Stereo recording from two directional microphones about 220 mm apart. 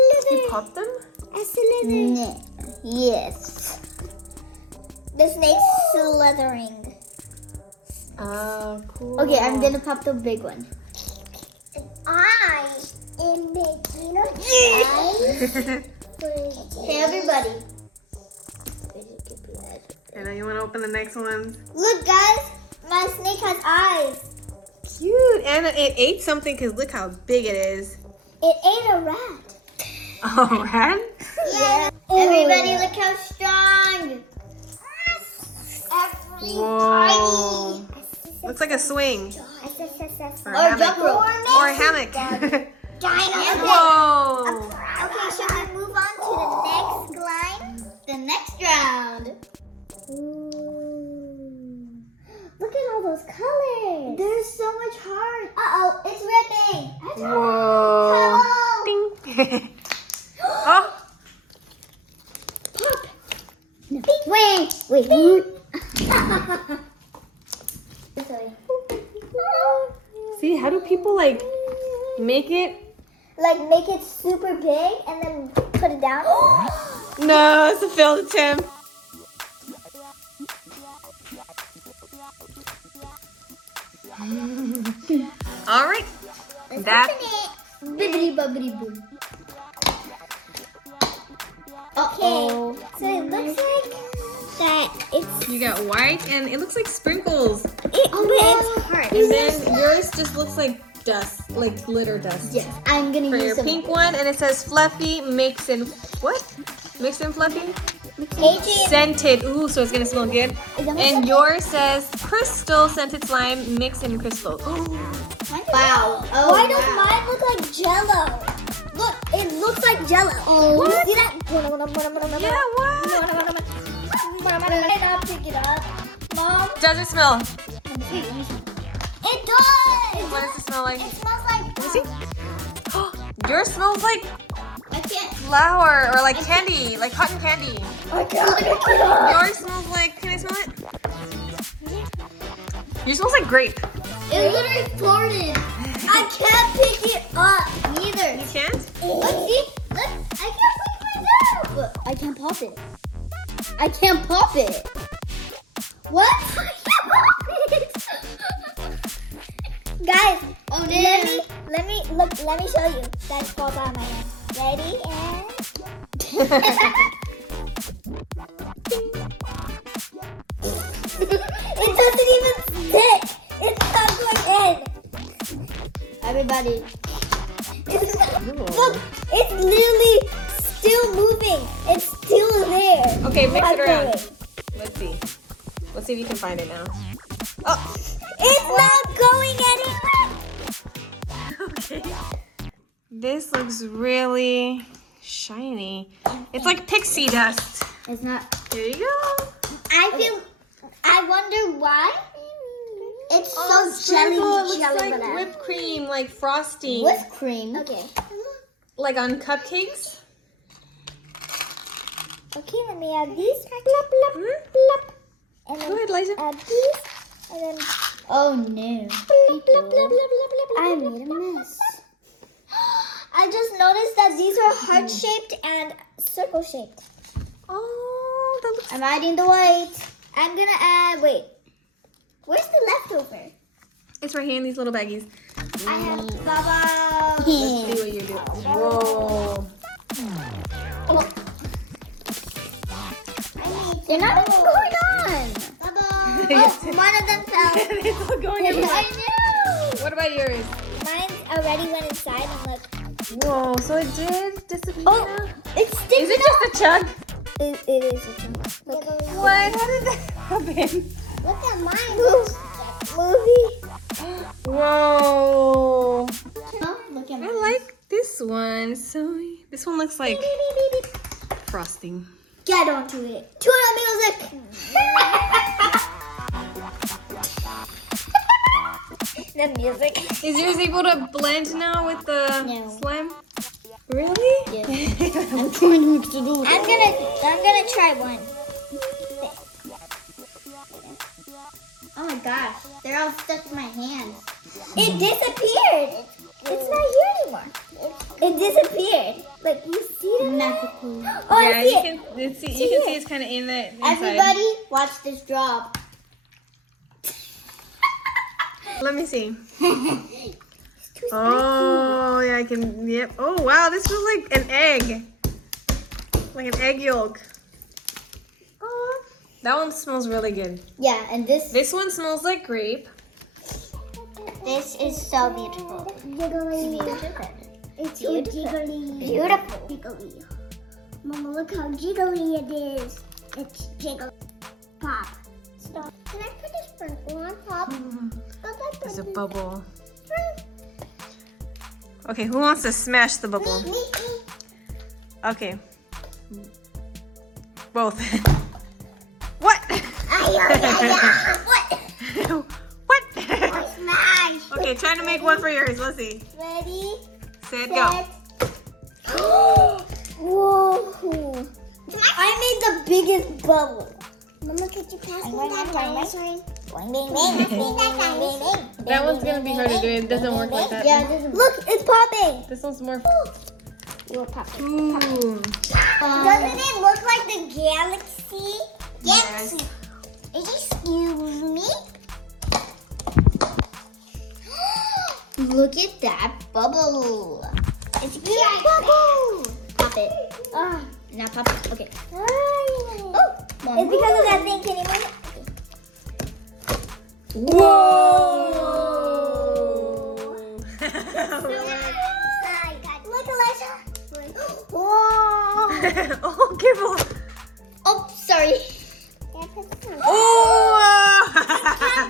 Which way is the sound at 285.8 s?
25° left (ahead or behind).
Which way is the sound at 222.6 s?
45° left (ahead or behind).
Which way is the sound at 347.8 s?
5° left (ahead or behind).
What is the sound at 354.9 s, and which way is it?
A woman's voice, 5° left (ahead or behind).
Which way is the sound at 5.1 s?
40° left (ahead or behind).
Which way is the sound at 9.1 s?
10° right (ahead or behind).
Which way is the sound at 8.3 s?
Centre (ahead or behind).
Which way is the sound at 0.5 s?
10° left (ahead or behind).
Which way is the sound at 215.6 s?
15° left (ahead or behind).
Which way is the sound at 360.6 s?
15° left (ahead or behind).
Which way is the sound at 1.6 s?
30° left (ahead or behind).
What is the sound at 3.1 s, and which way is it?
Speech, 15° left (ahead or behind).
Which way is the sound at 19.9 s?
5° left (ahead or behind).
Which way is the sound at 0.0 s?
30° left (ahead or behind).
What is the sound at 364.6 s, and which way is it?
A child's voice, centre (ahead or behind).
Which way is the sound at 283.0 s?
Centre (ahead or behind).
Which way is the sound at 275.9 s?
Centre (ahead or behind).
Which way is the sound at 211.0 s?
40° left (ahead or behind).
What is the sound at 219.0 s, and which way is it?
Music, 30° left (ahead or behind).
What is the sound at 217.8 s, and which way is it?
A child's voice, 10° left (ahead or behind).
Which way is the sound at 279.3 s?
45° left (ahead or behind).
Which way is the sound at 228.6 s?
15° left (ahead or behind).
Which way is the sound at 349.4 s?
Centre (ahead or behind).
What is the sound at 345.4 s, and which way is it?
Music, 5° left (ahead or behind).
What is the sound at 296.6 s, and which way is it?
Music, centre (ahead or behind).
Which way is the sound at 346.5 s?
Centre (ahead or behind).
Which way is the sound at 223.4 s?
40° left (ahead or behind).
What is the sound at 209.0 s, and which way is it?
Speech, 20° left (ahead or behind).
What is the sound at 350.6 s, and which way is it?
A woman's voice, 5° left (ahead or behind).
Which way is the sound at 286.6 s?
45° left (ahead or behind).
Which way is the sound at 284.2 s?
5° right (ahead or behind).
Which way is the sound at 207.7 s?
45° left (ahead or behind).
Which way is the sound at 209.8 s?
45° left (ahead or behind).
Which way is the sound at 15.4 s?
Centre (ahead or behind).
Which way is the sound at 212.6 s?
15° left (ahead or behind).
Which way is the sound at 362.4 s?
Centre (ahead or behind).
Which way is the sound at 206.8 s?
20° left (ahead or behind).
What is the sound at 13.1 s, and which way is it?
Child singing, 45° left (ahead or behind).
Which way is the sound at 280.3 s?
Centre (ahead or behind).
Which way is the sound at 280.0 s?
40° left (ahead or behind).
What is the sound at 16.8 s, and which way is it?
A child's voice, 40° right (ahead or behind).